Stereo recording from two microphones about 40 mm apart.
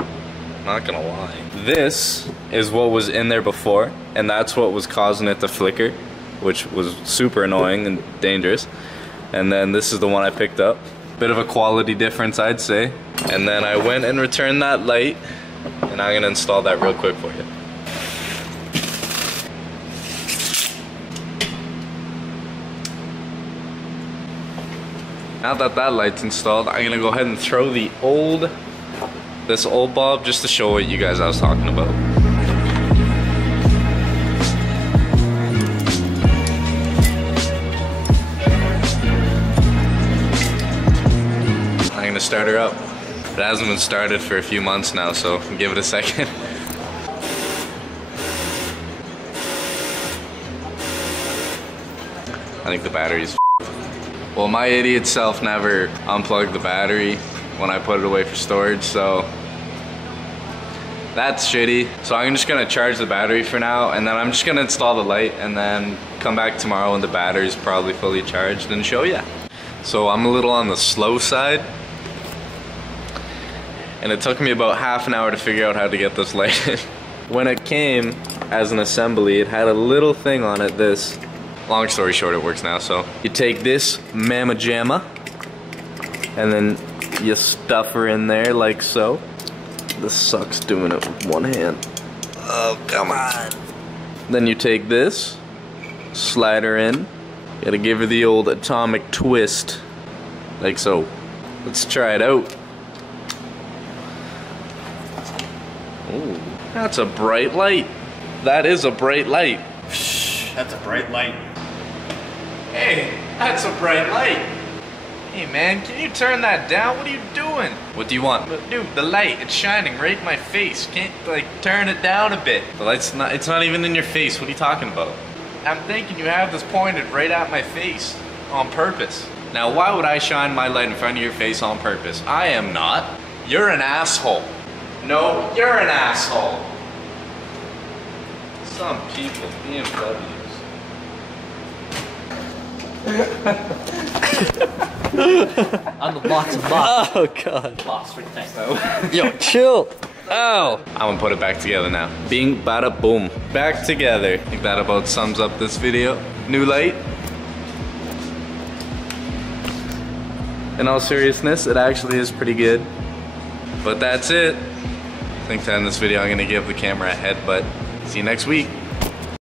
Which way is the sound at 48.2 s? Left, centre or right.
Centre.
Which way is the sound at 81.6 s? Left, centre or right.
Centre.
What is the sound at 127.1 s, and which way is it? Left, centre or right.
A man's voice, centre.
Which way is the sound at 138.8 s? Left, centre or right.
Centre.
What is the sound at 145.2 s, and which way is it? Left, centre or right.
Speech, centre.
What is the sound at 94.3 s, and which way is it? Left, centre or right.
Speech, centre.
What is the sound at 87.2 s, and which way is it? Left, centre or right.
Speech, left.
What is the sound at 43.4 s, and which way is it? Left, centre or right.
Speech, centre.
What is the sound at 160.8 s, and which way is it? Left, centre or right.
Speech, centre.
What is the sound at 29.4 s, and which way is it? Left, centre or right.
Speech, centre.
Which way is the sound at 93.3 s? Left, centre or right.
Centre.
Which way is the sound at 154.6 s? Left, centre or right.
Centre.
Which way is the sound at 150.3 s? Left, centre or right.
Right.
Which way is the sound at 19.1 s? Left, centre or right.
Right.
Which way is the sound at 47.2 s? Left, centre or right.
Centre.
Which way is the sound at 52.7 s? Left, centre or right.
Centre.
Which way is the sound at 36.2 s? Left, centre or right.
Left.